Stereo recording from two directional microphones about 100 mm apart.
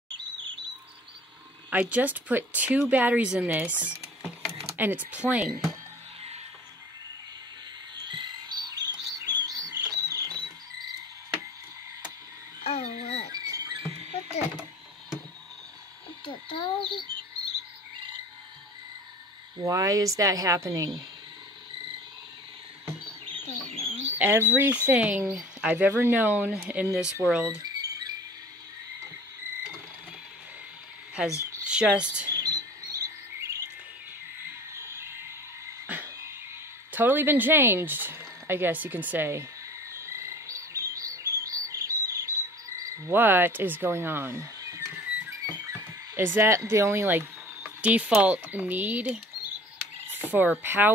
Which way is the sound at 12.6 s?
90° left.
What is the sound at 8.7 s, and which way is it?
Chirp, 40° right (ahead or behind).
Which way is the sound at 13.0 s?
90° left.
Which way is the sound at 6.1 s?
90° right.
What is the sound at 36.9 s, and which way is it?
Speech, 20° right (ahead or behind).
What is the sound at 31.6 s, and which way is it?
Speech, 10° right (ahead or behind).